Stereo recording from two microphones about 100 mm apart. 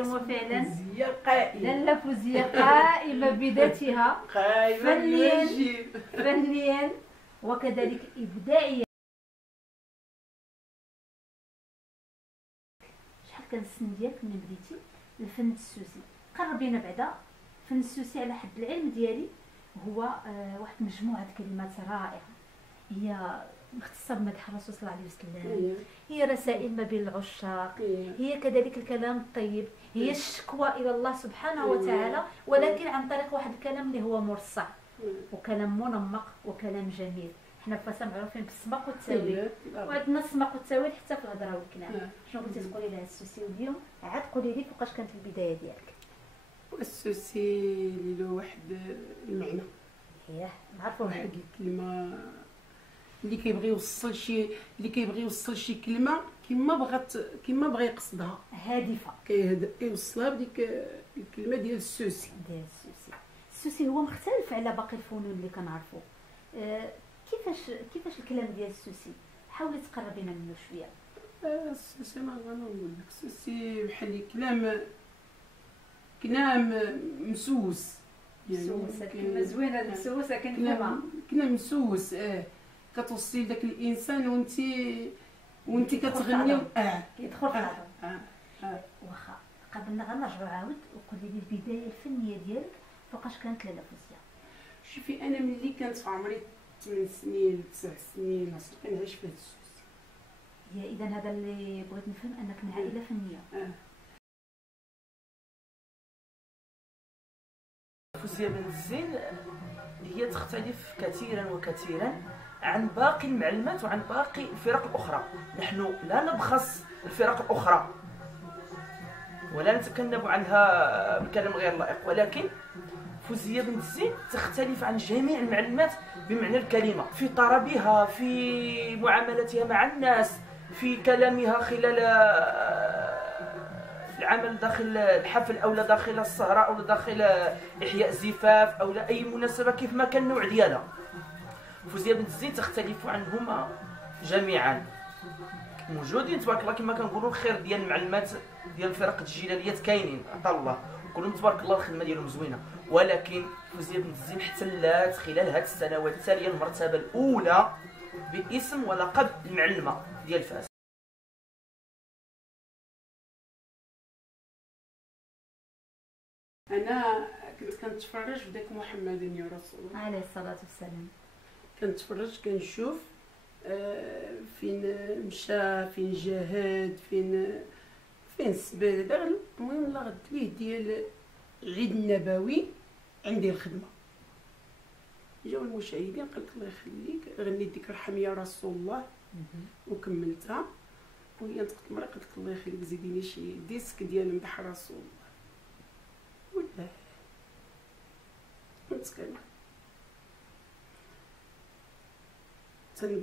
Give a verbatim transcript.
وفعلا فوزية قائمة لاله فوزية قائمة بذاتها فنيا فنيا وكذلك إبداعيا. شحال كان السن ديالك من بديتي الفن السوسي؟ قربينا بعدا. الفن السوسي على حد العلم ديالي هو آه واحد مجموعة كلمات رائعة هي مختصة بمدح الرسول صلى الله عليه وسلم، هي رسائل ما بين العشاق، هي كذلك الكلام الطيب، هي الشكوى إلى الله سبحانه وتعالى ولكن عن طريق واحد الكلام اللي هو مرصع وكلام منمق وكلام جميل. حنا في فاس معروفين بالسماق والتاويل وعندنا السماق والتاويل حتى في الهضره والكلام. شنو كنتي تقولي لها السوسي اليوم؟ عاد قولي لي فوقاش كانت البدايه ديالك. السوسي له واحد المعنى، ياه نعرفوا واحد الكلمه اللي كيبغي يوصل شي اللي كيبغي يوصل شي كلمه كما بغات كما بغى يقصدها هادفه كيوصلها بديك الكلمه ديال السوسي. ديال السوسي السوسي هو مختلف على باقي الفنون اللي كنعرفوا. أه كيفاش كيفاش الكلام ديال السوسي؟ حاولي تقربينا منه شويه. أه السوسي ما غنقول لك السوسي بحال كلام كلام مسوس يعني مسوس. كلمه زوينه المسوسه كنفهمها. كلام مسوس اه كتوصلي لذاك الانسان وانت وانت كتغني اه كيدخل في الهضره. اه اه واخا قبلنا غنرجعوا عاود وقولي لي البدايه الفنيه ديالك فوقاش كانت لاله فوزية؟ شوفي انا ملي كانت في عمري ثمان سنين تسع سنين عشر كنعيش في هذا السوسي. يا اذا هذا اللي بغيت نفهم انك من عائله فنيه. اه فوزية بن الزين هي تختلف كثيرا وكثيرا عن باقي المعلمات وعن باقي الفرق الاخرى. نحن لا نبخس الفرق الاخرى ولا نتكلم عنها بكلام غير لائق، ولكن فوزية بن الزين تختلف عن جميع المعلمات بمعنى الكلمه، في طربها، في معاملتها مع الناس، في كلامها خلال العمل داخل الحفل او داخل السهره او داخل احياء زفاف او اي مناسبه كيف ما كان النوع ديالها. فوزية بن الزين تختلف عنهما جميعا. موجودين تبارك الله كما كنقولوا الخير ديال المعلمات ديال الفرق الجيلانيات كاينين عطا الله كلهم تبارك الله الخدمه ديالهم زوينه، ولكن فوزية بن الزين احتلت خلال هذه السنوات التاليه المرتبه الاولى باسم ولقب المعلمه ديال فاس. انا كنت كنتفرج في داك محمد يا رسول الله عليه الصلاه والسلام، كنتفرج كنشوف آه فين مشى فين جاهد فين فين السبال. دابا المهم الله غدويه ديال العيد النبوي عندي الخدمه، جاو المشاهدين قالت الله يخليك غنيت ديك ارحم يا رسول الله وكملتها، وهي قلت المراه قالت الله يخليك زيديني شي ديسك ديال مدح رسول الله ولا كنت كنقول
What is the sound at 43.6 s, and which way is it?
A woman's voice, 15° left (ahead or behind).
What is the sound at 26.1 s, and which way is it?
A woman's voice, centre (ahead or behind).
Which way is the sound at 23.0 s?
5° left (ahead or behind).